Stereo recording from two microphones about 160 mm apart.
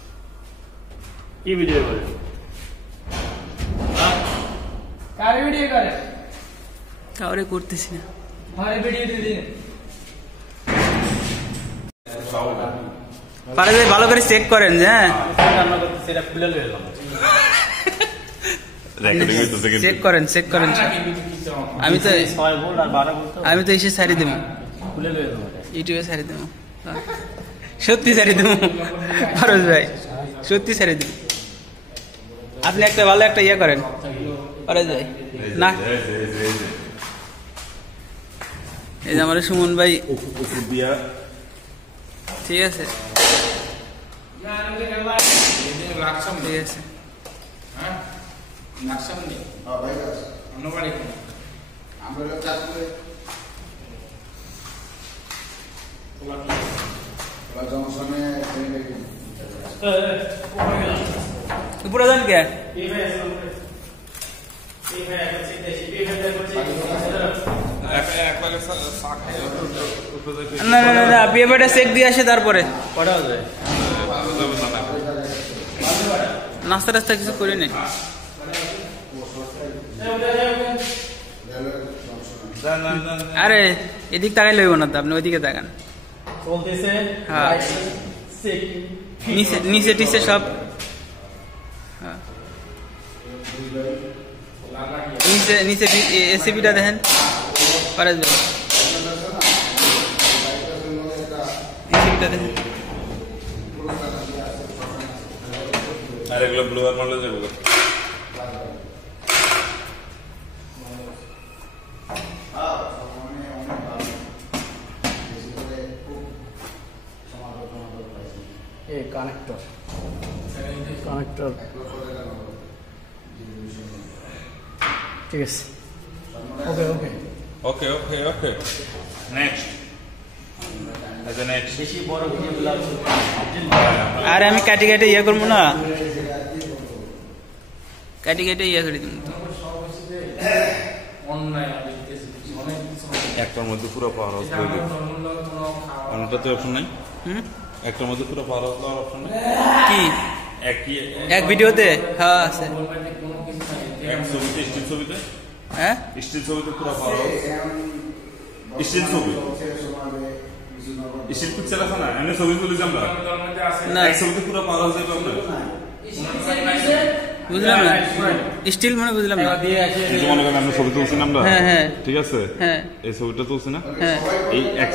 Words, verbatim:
की वीडियो करे কারে ভিডিও করে কারে করতেছি না আরে ভিডিও দিয়ে দিন পারে ভাই ভালো করে চেক করেন যে হ্যাঁ রান্না করতে সেটা খুলে লইলাম রেকর্ডিং হইতেছে কিন্তু চেক করেন চেক করেন আমি তো ছয় ভোল্ট আর বারো ভোল্ট আমি তো এসে সারি দেব খুলে লইলাম ইউটিউবে সারি দেব সত্যি সারি দেব ফরজ ভাই সত্যি সারি দেব আপনি একটা ভালো একটা ইয়া করেন আরে যাই না এই যে আমাদের সুমন ভাই উপর দিয়া ঠিক আছে यार ये गल्ला ये लाक्षम ঠিক আছে হ্যাঁ লাক্ষম নেই হ্যাঁ ভাই আছে অন্যবাড়ি কোন আমরা চাষ করে ওলা ওলা জংশনে ট্রেন দেখি এ উপরে যান কে এই ভাই আসলে এই ভাই আছে দেশি এই ভাই করছে না না না বিয়েটা চেক দিয়ে আসে তারপরে কটা হবে নাস্তা রাস্তা কিছু করে নেই আরে এদিক তাকাই লইব না তো আপনি ওইদিকে তাকান চলতেছে হ্যাঁ নিচে নিচে টিচে সব হ্যাঁ নিচে নিচে এসিপিটা দেখেন পারে যাবে এসিপিটা দেখেন আরে এগুলো ব্লোয়ার মারলে যাবে এই কানেক্টর কানেক্টর ঠিক আছে ওকে ওকে ওকে ওকে okay next as a next বেশি বড় ভিডিও লাগছে আরে আমি কাটি কাটি ইয়া করব না কাটি কাটি ইয়া করে দিন তো অনলাইন দেখতেছি অনেক কিছু একটার মধ্যে পুরো পাওয়ার অফ করে দিই অন্যটাতে অপশন নাই হুম একটার মধ্যে পুরো পাওয়ার অফ করার অপশন নাই কি এক কি এক ভিডিওতে হ্যাঁ আছে এক ছবিতে স্টিল ছবিতে হ্যাঁ স্টিল ছবিতে পুরো পাওয়ার অফ স্টিল ছবি স্টিল পিকচার আছে না এনে ছবি তুলি আমরা না এক ছবিতে পুরো পাওয়ার অফ যাবে আপনার বুঝলাম না স্টিল মানে বুঝলাম না দিয়ে আছে মনে করেন আমরা ছবি তুলছি আমরা হ্যাঁ হ্যাঁ ঠিক আছে হ্যাঁ এই ছবিটা তুলছি না হ্যাঁ এই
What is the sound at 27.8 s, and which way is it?
A man's voice, 35° right (ahead or behind).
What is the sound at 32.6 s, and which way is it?
A woman's voice, 30° right (ahead or behind).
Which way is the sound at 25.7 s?
25° right (ahead or behind).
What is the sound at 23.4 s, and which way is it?
A woman's voice, 20° right (ahead or behind).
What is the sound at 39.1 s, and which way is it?
Speech, 5° right (ahead or behind).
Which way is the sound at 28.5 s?
20° right (ahead or behind).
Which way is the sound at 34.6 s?
5° left (ahead or behind).